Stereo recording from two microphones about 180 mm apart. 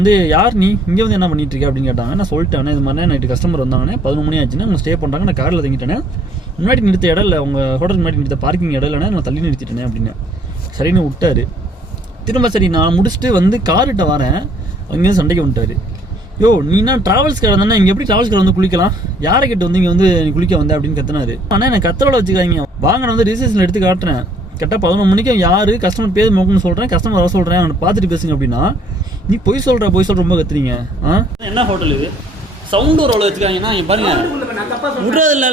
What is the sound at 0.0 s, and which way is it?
Speech, 20° right (ahead or behind).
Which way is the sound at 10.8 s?
20° right (ahead or behind).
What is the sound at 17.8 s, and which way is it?
Speech, 25° right (ahead or behind).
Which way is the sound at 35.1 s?
45° right (ahead or behind).